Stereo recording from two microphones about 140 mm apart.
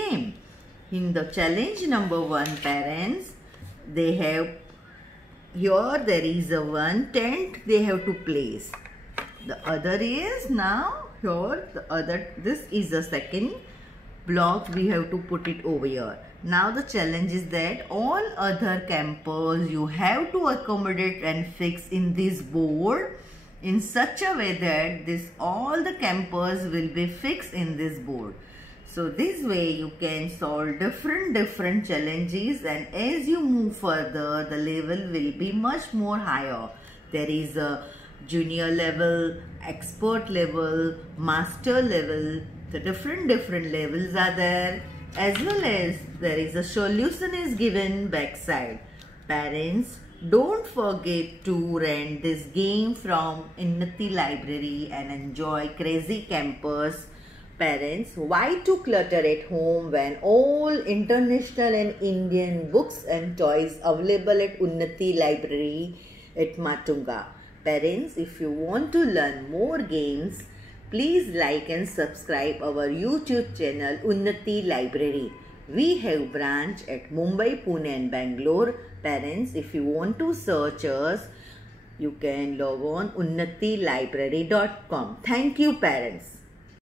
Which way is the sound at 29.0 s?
15° right (ahead or behind).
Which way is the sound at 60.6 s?
25° right (ahead or behind).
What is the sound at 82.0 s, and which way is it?
Speech, 5° right (ahead or behind).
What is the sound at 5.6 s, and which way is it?
A woman's voice, 5° right (ahead or behind).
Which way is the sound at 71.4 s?
10° right (ahead or behind).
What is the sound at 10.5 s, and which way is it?
A woman's voice, 15° right (ahead or behind).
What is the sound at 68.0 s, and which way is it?
Speech, centre (ahead or behind).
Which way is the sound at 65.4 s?
20° right (ahead or behind).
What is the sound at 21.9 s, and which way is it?
Speech, centre (ahead or behind).